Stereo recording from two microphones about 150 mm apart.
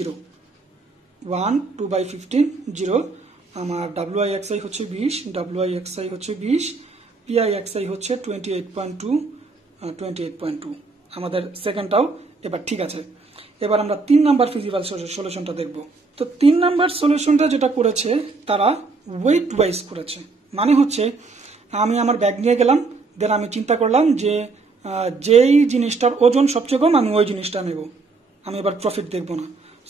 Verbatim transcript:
Zero one two by fifteen zero আমার W I x I হচ্ছে বিশ, W I x I হচ্ছে বিশ, পি আই এক্স আই হচ্ছে twenty eight point two twenty eight point two. আমাদের সেকেন্ডটাও এবার ঠিক আছে। এবার আমরা তিন নাম্বার ফিজিক্যাল সলিউশনটা দেখব। তো তিন নাম্বার সলিউশনটা যেটা করেছে তারা ওয়েট ওয়াইজ করেছে, মানে হচ্ছে আমি আমার ব্যাগ নিয়ে গেলাম, দেন আমি চিন্তা করলাম যে যেই জিনিসটার ওজন সবচেয়ে কম আমি ওই জিনিসটা নেব, আমি এবার প্রফিট দেখব না।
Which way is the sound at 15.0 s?
45° right (ahead or behind).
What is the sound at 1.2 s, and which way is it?
Speech, 50° right (ahead or behind).